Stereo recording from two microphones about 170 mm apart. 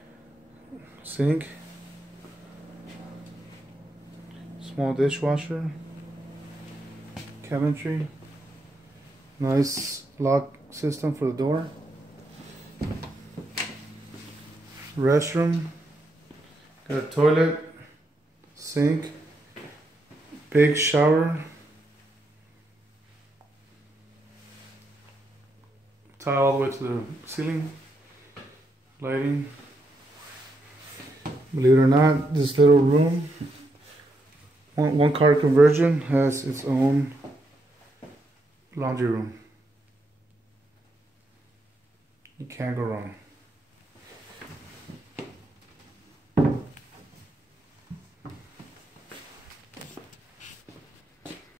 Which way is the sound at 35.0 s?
30° right (ahead or behind).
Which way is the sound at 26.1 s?
15° right (ahead or behind).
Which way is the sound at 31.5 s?
20° right (ahead or behind).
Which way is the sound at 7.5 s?
15° right (ahead or behind).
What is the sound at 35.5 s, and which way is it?
Speech, 10° right (ahead or behind).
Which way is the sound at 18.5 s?
20° right (ahead or behind).